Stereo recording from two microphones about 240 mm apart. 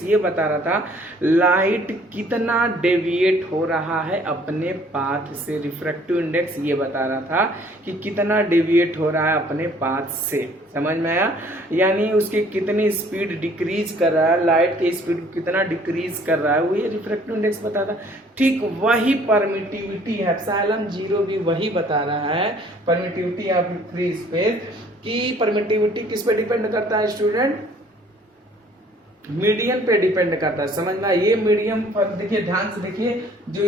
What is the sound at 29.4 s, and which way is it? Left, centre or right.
Speech, centre.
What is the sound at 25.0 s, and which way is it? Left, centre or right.
Speech, right.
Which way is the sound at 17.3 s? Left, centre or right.
Centre.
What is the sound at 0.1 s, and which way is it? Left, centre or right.
Speech, centre.